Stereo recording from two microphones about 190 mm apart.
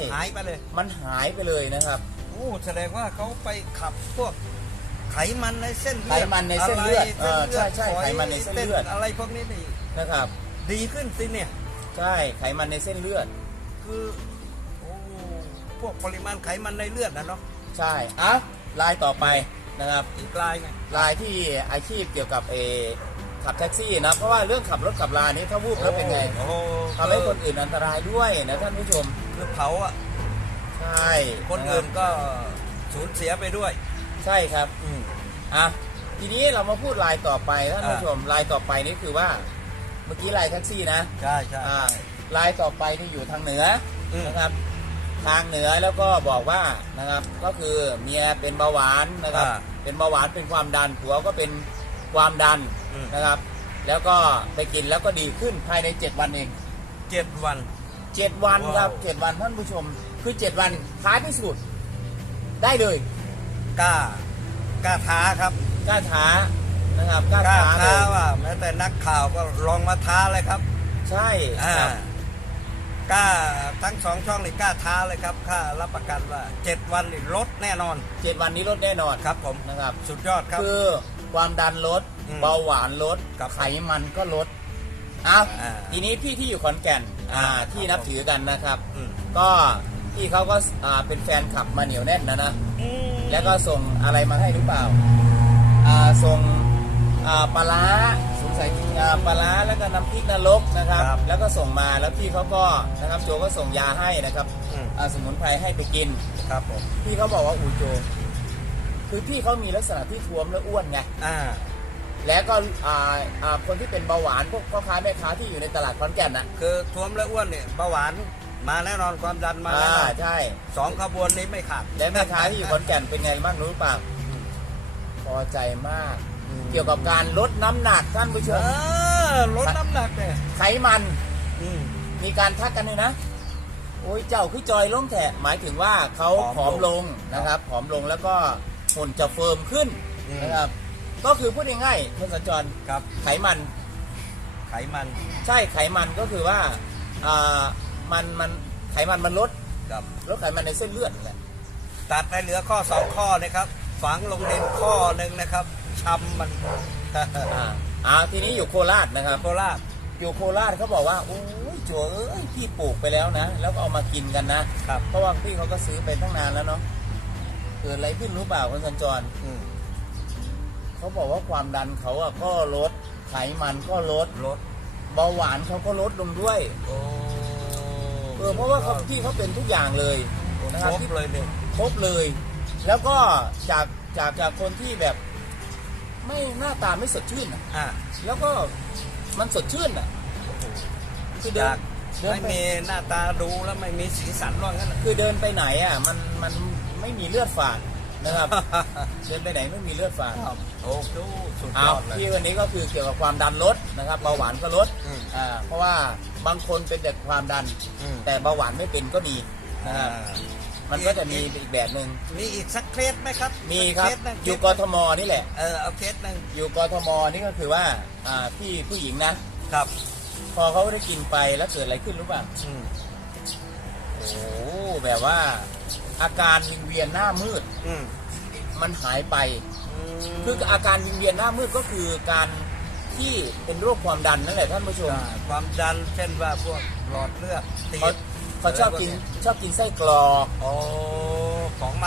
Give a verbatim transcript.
หายไปเลยมันหายไปเลยนะครับโอ้แสดงว่าเขาไปขับพวกไขมันในเส้นเลือดไขมันในเส้นเลือดเออใช่ใช่ไขมันในเส้นเลือดอะไรพวกนี้นี่นะครับดีขึ้นสิเนี่ยใช่ไขมันในเส้นเลือดคือโอ้พวกปริมาณไขมันในเลือดนะเนาะใช่อ่ะลายต่อไปนะครับอีกลายไงลายที่อาชีพเกี่ยวกับเอขับแท็กซี่นะเพราะว่าเรื่องขับรถขับลานี้ถ้าวูบแล้วเป็นไงทำให้คนอื่นอันตรายด้วยนะท่านผู้ชมคือเผาอ่ะใช่คนอื่นก็สูญเสียไปด้วยใช่ครับอืมอ่ะทีนี้เรามาพูดลายต่อไปท่านผู้ชมลายต่อไปนี่คือว่าเมื่อกี้ลายแท็กซี่นะใช่ใช่อ่าลายต่อไปที่อยู่ทางเหนือนะครับทางเหนือแล้วก็บอกว่านะครับก็คือเมียเป็นเบาหวานนะครับเป็นเบาหวานเป็นความดันผัวก็เป็นความดันนะครับแล้วก็ไปกินแล้วก็ดีขึ้นภายในเจ็ดวันเองเจ็ดวันเจ็ดวันครับเจ็ดวันท่านผู้ชมคือเจ็ดวันท้าพิสูจน์ได้เลยกล้ากล้าท้าครับกล้าท้านะครับกล้าท้าว่าแม้แต่นักข่าวก็ลองมาท้าเลยครับใช่ครับกล้าทั้งสองช่องนี่กล้าท้าเลยครับข้ารับประกันว่าเจ็ดวันนี่ลดแน่นอนเจ็ดวันนี้ลดแน่นอนครับผมนะครับสุดยอดครับคือความดันลดเบาหวานลดไขมันก็ลดอ้าวทีนี้พี่ที่อยู่ขอนแก่นที่นับถือกันนะครับก็พี่เขาก็เป็นแฟนคลับมาเหนียวแน่นนะนะแล้วก็ส่งอะไรมาให้หรือเปล่าส่งปลาร้าสงสัยปลาร้าแล้วก็น้ำพริกนรกนะครับแล้วก็ส่งมาแล้วพี่เขาก็นะครับโจก็ส่งยาให้นะครับสมุนไพรให้ไปกินครับผมพี่เขาบอกว่าอูโจคือพี่เขามีลักษณะที่ท้วมและอ้วนไงอ่าแล้วก็อ่าอ่าคนที่เป็นเบาหวานพวกพ่อค้าแม่ค้าที่อยู่ในตลาดขอนแก่นน่ะคือท้วมและอ้วนเนี่ยเบาหวานมาแน่นอนความดันมาแน่นอนใช่สองขบวนนี้ไม่ขาดและแม่ค้าที่อยู่ขอนแก่นเป็นไงบ้างรู้เปล่าพอใจมากเกี่ยวกับการลดน้ำหนักท่านผู้ชมลดน้ำหนักเนี่ยไขมันมีการทักกันเลยนะโอ้ยเจ้าคือจอยลงแถะหมายถึงว่าเขาผอมลงนะครับผอมลงแล้วก็หุ่นจะเฟิร์มขึ้นนะครับก็คือพูดง่ายๆคุณสัญจรครับไขมันไขมันใช่ไขมันก็คือว่าอ่ามันมันไขมันมันลดครับลดไขมันในเส้นเลือดแหละตัดไปเหลือข้อสองข้อนะครับฝังลงดินข้อหนึ่งนะครับช้ำมันอ่าอ่าทีนี้อยู่โคราชนะครับโคราชอยู่โคราชเขาบอกว่าโอ้ยโจ้เอ้ยพี่ปลูกไปแล้วนะแล้วก็เอามากินกันนะครับเพราะว่าพี่เขาก็ซื้อไปตั้งนานแล้วเนาะเกิดอะไรขึ้นรู้เปล่าคุณสัญจรเขาบอกว่าความดันเขาอะก็ลดไขมันก็ลดลดเบาหวานเขาก็ลดลงด้วยโอ้เออเพราะว่าเขาพี่เขาเป็นทุกอย่างเลยนะครับครบเลยเนี่ยครบเลยแล้วก็จากจากจากคนที่แบบไม่หน้าตาไม่สดชื่นอ่ะแล้วก็มันสดชื่นอ่ะคือเดินไม่มีหน้าตาดูแล้วไม่มีสีสันว่างั้นคือเดินไปไหนอ่ะมันมันไม่มีเลือดฝาดนะครับเดินไปไหนไม่มีเลือดฝาดโอ้โหสุดยอดเลยที่วันนี้ก็คือเกี่ยวกับความดันลดนะครับเบาหวานก็ลดอ่าเพราะว่าบางคนเป็นแต่ความดันแต่เบาหวานไม่เป็นก็มีนะครับมันก็จะมีอีกแบบหนึ่งมีอีกสักเคสไหมครับมีครับอยู่กทมนี่แหละเออเอาเคสหนึ่งอยู่กทมนี่ก็คือว่าอ่าพี่ผู้หญิงนะครับพอเขาได้กินไปแล้วเกิดอะไรขึ้นรู้ป่ะโอ้แบบว่าอาการวิงเวียนหน้ามืดมันหายไปคืออาการวิงเวียนหน้ามืดก็คือการที่เป็นโรคความดันนั่นแหละท่านผู้ชมความดันเช่นว่าพวกหลอดเลือดตีบเขาชอบกินชอบกินไส้กรอกอ๋อของ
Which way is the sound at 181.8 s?
20° right (ahead or behind).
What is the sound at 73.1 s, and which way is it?
Speech, centre (ahead or behind).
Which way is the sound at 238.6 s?
20° right (ahead or behind).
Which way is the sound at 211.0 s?
20° right (ahead or behind).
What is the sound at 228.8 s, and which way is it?
Speech, 20° right (ahead or behind).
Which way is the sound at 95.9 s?
20° right (ahead or behind).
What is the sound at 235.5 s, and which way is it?
Speech, centre (ahead or behind).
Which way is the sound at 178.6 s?
20° right (ahead or behind).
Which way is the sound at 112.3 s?
20° right (ahead or behind).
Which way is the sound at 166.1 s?
20° right (ahead or behind).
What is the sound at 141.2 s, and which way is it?
Speech, 20° right (ahead or behind).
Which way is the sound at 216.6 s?
20° right (ahead or behind).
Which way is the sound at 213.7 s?
20° right (ahead or behind).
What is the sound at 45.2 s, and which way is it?
A man's voice, 20° right (ahead or behind).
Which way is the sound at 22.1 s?
20° right (ahead or behind).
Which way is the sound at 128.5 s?
Centre (ahead or behind).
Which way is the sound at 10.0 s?
20° right (ahead or behind).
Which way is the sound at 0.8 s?
20° right (ahead or behind).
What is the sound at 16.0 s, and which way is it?
Speech, centre (ahead or behind).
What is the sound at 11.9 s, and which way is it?
Speech, 25° right (ahead or behind).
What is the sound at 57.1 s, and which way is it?
Speech, centre (ahead or behind).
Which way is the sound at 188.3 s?
20° right (ahead or behind).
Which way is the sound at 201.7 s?
20° right (ahead or behind).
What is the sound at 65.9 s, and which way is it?
A man's voice, 20° right (ahead or behind).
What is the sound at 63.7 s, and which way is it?
Speech, centre (ahead or behind).